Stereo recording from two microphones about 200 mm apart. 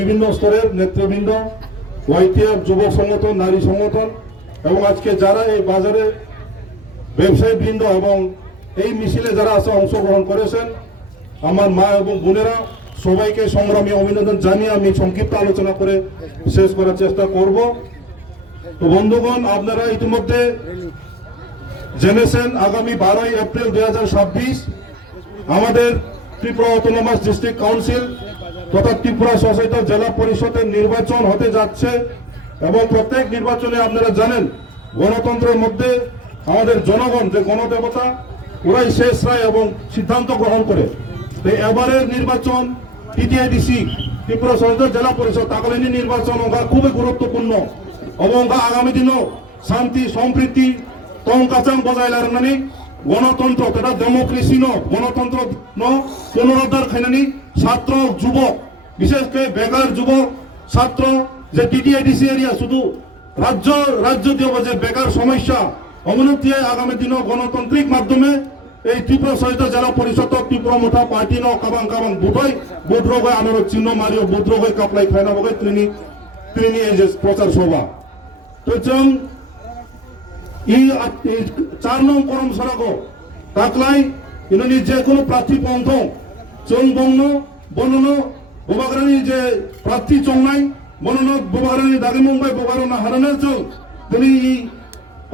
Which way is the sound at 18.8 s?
40° left (ahead or behind).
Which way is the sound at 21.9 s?
45° left (ahead or behind).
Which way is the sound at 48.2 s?
40° left (ahead or behind).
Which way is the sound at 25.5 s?
40° left (ahead or behind).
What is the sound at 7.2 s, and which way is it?
A man's voice, 40° left (ahead or behind).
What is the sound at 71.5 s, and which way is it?
A man's voice, 40° left (ahead or behind).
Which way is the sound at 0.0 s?
40° left (ahead or behind).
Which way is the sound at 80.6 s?
40° left (ahead or behind).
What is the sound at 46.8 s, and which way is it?
A man's voice, 40° left (ahead or behind).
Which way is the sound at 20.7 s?
30° left (ahead or behind).